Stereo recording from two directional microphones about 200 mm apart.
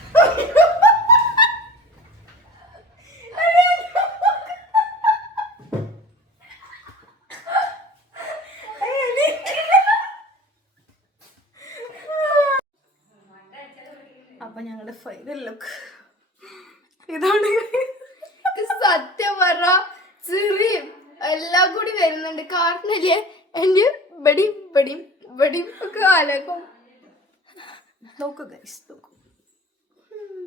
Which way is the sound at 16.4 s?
Centre (ahead or behind).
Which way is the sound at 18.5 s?
20° left (ahead or behind).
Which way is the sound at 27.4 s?
25° left (ahead or behind).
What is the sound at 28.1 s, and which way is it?
Speech, centre (ahead or behind).